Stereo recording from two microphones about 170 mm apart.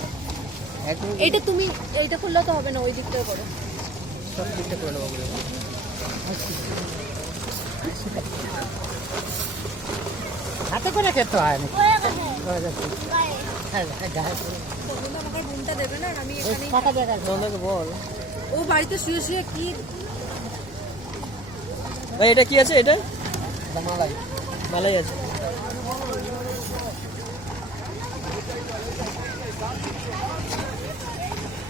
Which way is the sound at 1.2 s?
40° right (ahead or behind).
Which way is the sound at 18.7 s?
60° left (ahead or behind).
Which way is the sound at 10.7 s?
10° left (ahead or behind).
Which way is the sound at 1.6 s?
25° right (ahead or behind).